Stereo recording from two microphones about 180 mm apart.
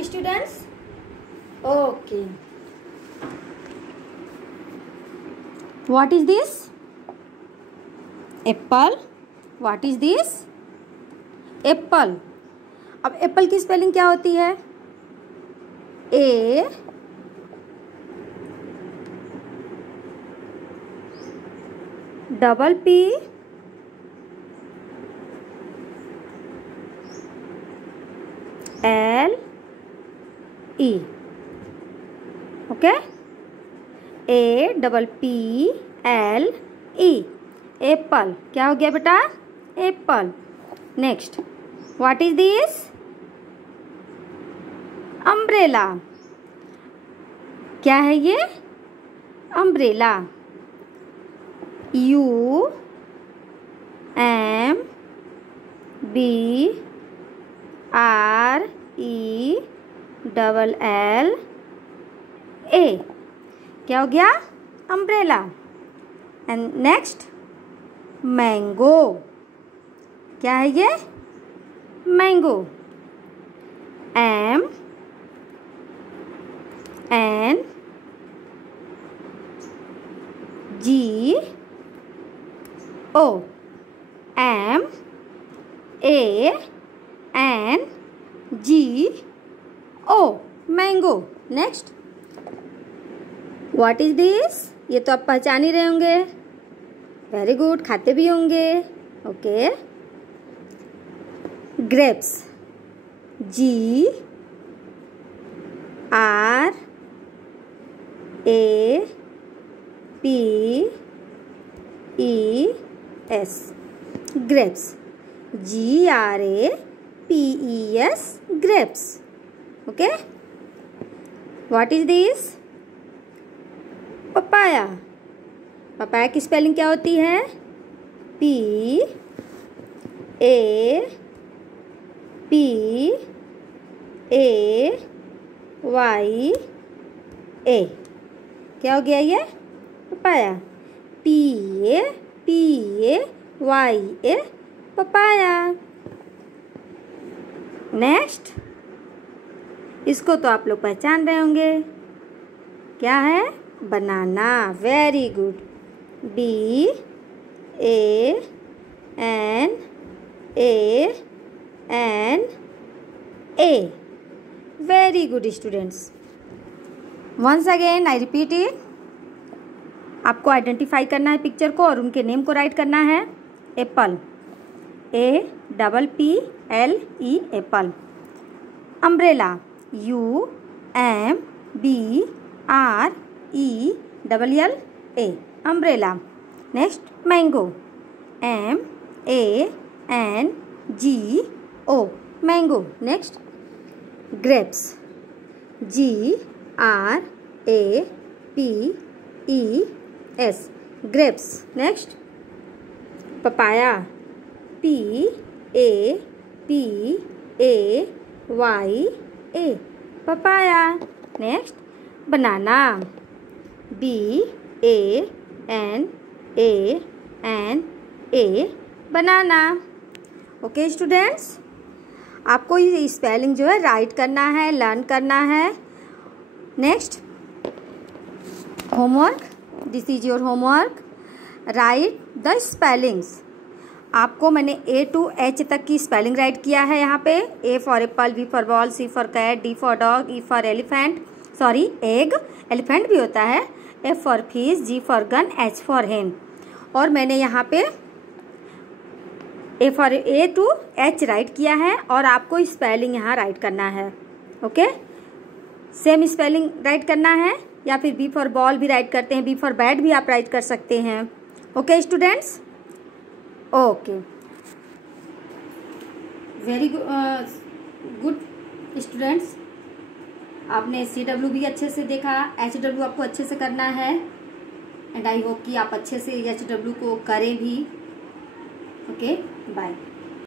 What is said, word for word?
students? Okay. What is this? Apple. What is this? Apple. अब Apple की spelling क्या होती है? A double P L E. Okay, A double P L E. Apple क्या हो गया बेटा? Apple. Next, what is this? Umbrella. क्या है ये? Umbrella. You M B R E double L A. क्या हो गया? अम्ब्रेला. And next, mango. क्या है ये? Mango. M N G O. M A N G O. Mango. Next, what is this? ये तो आप पहचान ही रहे होंगे. वेरी गुड, खाते भी होंगे. Okay, grapes. Ji R A P E S. Grapes. Ji R A P E S. Grapes. Okay, what is this? Papaya. Papaya की स्पेलिंग क्या होती है? P A P A Y ए. क्या हो गया ये? Papaya. P A P A Y A. Papaya. Next, इसको तो आप लोग पहचान रहे होंगे. क्या है? बनाना. Very good. B A N A N A. Very good students. Once again I repeat it. आपको आइडेंटिफाई करना है पिक्चर को और उनके नेम को राइट करना है. Apple. A double P L E. Apple. Umbrella. You M B R E double L A. Umbrella. Next, mango. M A N G O. Mango. Next, grapes. Ji R A P E S. Grapes. Next, papaya. P A P A Y A. Papaya. Next, banana. B A N A N A. Banana. Okay students, आपको ये spelling जो है right करना है, learn करना है. Next, homework. This is your homework. Right the spellings. आपको मैंने ए टू एच तक की स्पेलिंग राइट किया है यहाँ पे. A for Apple, B for ball, C for cat, D for dog, E for elephant sorry egg, elephant भी होता है. F for fish, ji for gun, H for हेन. और मैंने यहाँ पे A for a to H right किया है और आपको स्पेलिंग यहाँ राइट करना है. ओके, सेम स्पेलिंग राइट करना है या फिर बी फॉर बॉल भी राइट करते हैं, बी फॉर बैट भी आप राइट कर सकते हैं. Okay students. Okay, very good students. आपने सी डब्ल्यू भी अच्छे से देखा, एच डब्ल्यू आपको अच्छे से करना है एंड आई होप कि आप अच्छे से एच डब्ल्यू को करें भी. Okay, bye.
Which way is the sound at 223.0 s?
15° right (ahead or behind).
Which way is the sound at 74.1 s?
5° right (ahead or behind).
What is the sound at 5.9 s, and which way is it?
Speech, 25° right (ahead or behind).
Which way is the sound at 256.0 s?
10° right (ahead or behind).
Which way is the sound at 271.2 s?
15° left (ahead or behind).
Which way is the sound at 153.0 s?
10° right (ahead or behind).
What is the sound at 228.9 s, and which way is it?
Speech, 15° right (ahead or behind).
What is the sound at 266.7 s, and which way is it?
A woman's voice, 15° left (ahead or behind).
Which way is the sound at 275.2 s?
15° left (ahead or behind).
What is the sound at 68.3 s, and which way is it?
A woman's voice, 10° right (ahead or behind).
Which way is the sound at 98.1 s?
10° right (ahead or behind).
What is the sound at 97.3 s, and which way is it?
A woman's voice, 10° left (ahead or behind).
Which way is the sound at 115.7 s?
5° right (ahead or behind).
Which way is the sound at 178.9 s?
10° right (ahead or behind).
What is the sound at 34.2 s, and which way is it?
A woman's voice, 5° right (ahead or behind).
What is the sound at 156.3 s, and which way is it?
A woman's voice, centre (ahead or behind).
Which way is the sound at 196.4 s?
15° right (ahead or behind).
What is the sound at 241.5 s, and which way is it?
A woman's voice, 10° right (ahead or behind).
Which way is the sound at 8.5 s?
30° right (ahead or behind).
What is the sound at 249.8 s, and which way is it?
A woman's voice, 5° right (ahead or behind).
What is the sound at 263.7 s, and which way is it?
A woman's voice, 10° right (ahead or behind).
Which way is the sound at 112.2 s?
5° right (ahead or behind).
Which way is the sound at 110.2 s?
5° right (ahead or behind).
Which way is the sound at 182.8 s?
5° left (ahead or behind).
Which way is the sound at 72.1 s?
5° right (ahead or behind).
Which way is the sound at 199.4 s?
15° right (ahead or behind).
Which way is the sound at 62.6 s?
5° right (ahead or behind).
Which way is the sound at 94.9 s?
5° right (ahead or behind).